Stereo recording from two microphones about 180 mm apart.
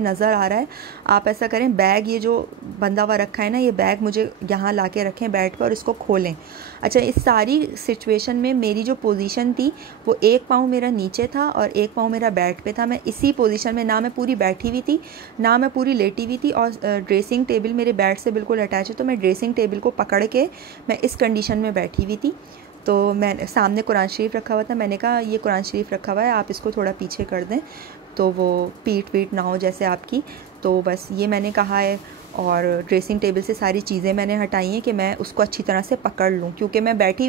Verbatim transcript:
नज़र आ रहा है। आप ऐसा करें, बैग ये जो बंधा हुआ रखा है ना, ये बैग मुझे यहाँ ला के रखें बेड पर और इसको खोलें। अच्छा, इस सारी सिचुएशन में मेरी जो पोजीशन थी वो एक पाँव मेरा नीचे था और एक पाँव मेरा बेड पे था। मैं इसी पोजीशन में, ना मैं पूरी बैठी हुई थी ना मैं पूरी लेटी हुई थी, और ड्रेसिंग टेबल मेरे बेड से बिल्कुल अटैच है, तो मैं ड्रेसिंग टेबल को पकड़ के मैं इस कंडीशन में बैठी हुई थी। तो मैं सामने कुरान शरीफ रखा हुआ था, मैंने कहा ये कुरान शरीफ रखा हुआ है, आप इसको थोड़ा पीछे कर दें तो वो पीठ वीट ना हो जैसे आपकी। तो बस ये मैंने कहा है, और ड्रेसिंग टेबल से सारी चीज़ें मैंने हटाई हैं कि मैं उसको अच्छी तरह से पकड़ लूँ, क्योंकि मैं बैठी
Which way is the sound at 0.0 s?
55° right (ahead or behind).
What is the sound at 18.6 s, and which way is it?
Speech, 60° right (ahead or behind).